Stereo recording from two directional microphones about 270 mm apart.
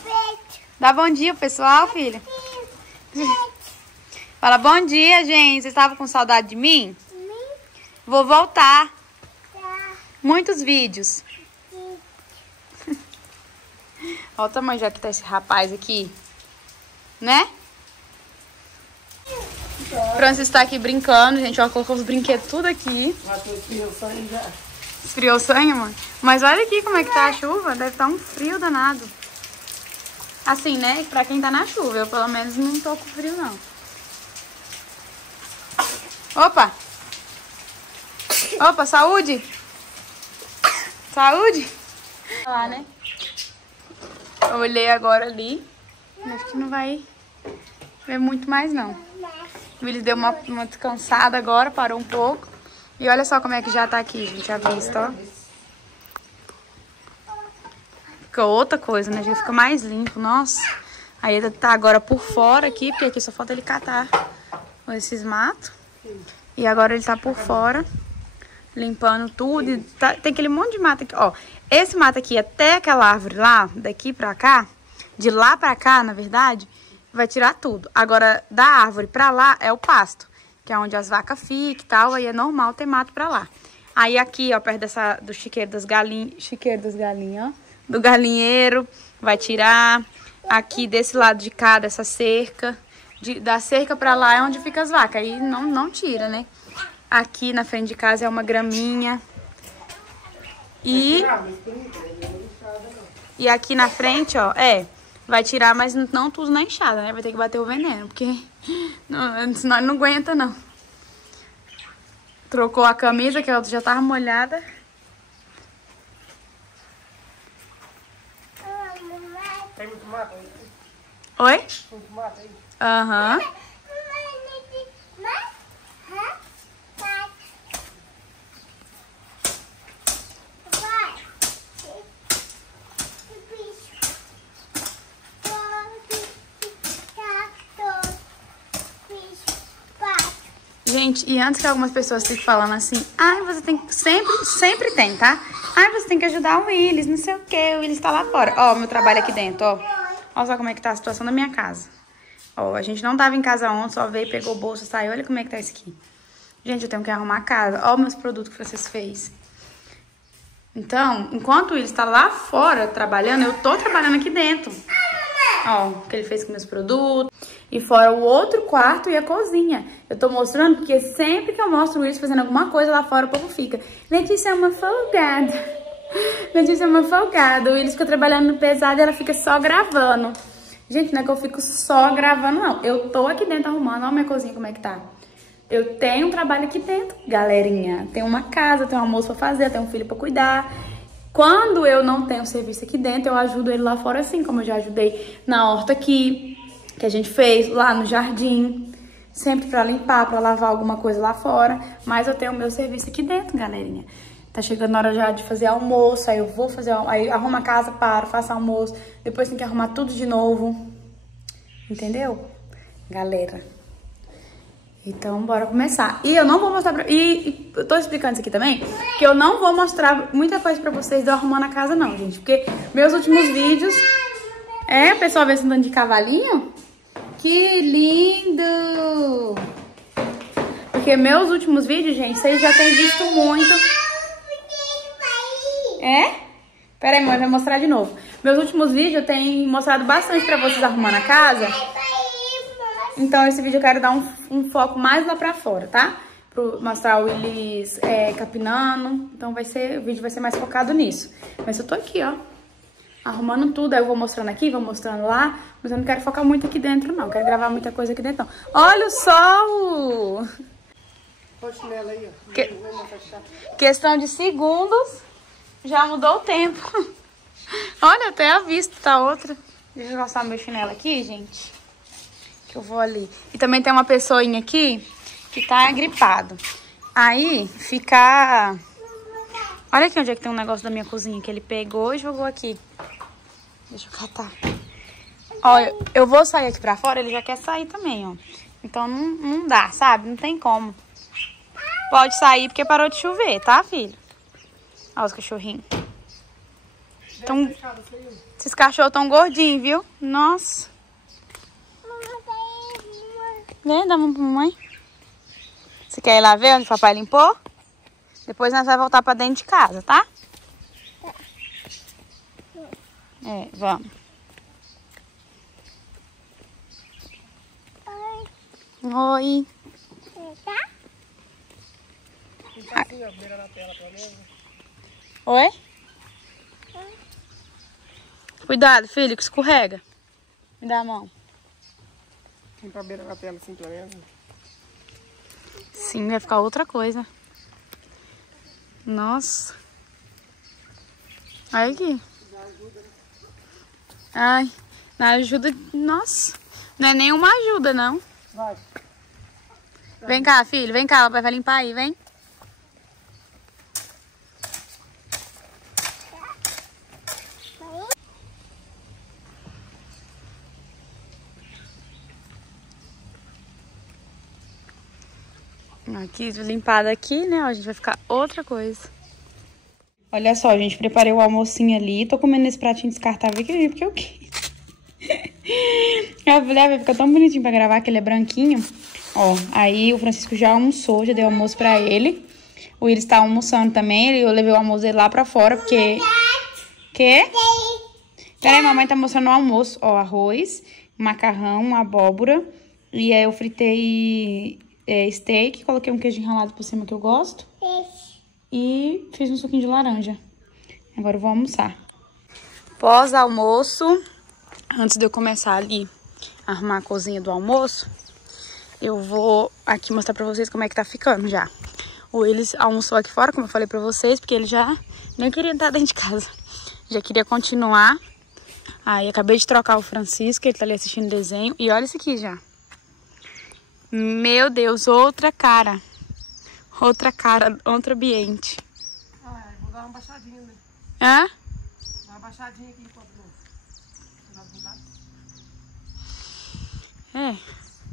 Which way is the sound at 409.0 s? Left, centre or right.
Left.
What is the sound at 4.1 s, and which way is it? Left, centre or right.
A woman's voice, centre.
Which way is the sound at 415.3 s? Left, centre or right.
Centre.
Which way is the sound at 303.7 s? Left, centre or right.
Left.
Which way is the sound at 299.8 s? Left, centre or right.
Centre.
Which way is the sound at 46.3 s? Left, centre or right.
Centre.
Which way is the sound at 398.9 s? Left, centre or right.
Left.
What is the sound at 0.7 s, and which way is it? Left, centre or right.
A woman's voice, centre.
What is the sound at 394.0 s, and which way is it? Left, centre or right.
Speech, right.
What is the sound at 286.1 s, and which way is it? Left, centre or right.
A woman's voice, centre.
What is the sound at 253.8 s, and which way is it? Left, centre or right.
A woman's voice, centre.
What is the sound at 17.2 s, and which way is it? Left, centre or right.
Speech, centre.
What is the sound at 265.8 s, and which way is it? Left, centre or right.
A woman's voice, centre.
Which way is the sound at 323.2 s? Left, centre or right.
Left.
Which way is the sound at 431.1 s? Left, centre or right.
Left.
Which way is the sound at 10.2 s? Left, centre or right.
Centre.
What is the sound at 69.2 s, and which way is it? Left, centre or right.
A woman's voice, centre.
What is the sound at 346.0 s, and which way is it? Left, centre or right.
Speech, centre.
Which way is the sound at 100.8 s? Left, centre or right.
Centre.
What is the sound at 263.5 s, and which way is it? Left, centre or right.
A woman's voice, centre.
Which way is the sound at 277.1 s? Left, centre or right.
Centre.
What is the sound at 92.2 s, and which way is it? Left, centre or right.
A woman's voice, centre.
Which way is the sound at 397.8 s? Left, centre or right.
Centre.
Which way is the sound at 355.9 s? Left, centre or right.
Centre.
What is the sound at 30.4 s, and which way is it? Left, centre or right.
Speech, centre.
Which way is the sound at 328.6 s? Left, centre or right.
Left.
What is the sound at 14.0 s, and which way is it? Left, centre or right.
A woman's voice, centre.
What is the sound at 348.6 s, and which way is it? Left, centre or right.
Speech, centre.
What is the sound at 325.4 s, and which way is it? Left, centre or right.
Speech, left.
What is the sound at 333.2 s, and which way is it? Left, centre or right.
Speech, centre.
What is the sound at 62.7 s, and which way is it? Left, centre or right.
Speech, centre.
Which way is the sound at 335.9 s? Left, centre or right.
Centre.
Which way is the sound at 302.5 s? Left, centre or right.
Centre.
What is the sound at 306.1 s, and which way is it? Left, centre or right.
Speech, centre.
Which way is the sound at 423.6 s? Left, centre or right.
Centre.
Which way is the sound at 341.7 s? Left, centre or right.
Centre.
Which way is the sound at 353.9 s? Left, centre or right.
Centre.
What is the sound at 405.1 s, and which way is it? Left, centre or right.
Speech, left.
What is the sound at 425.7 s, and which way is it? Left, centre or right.
Speech, left.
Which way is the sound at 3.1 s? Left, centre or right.
Centre.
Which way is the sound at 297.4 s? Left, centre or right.
Centre.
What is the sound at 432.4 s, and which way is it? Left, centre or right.
Speech, centre.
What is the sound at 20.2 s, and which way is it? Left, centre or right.
A woman's voice, centre.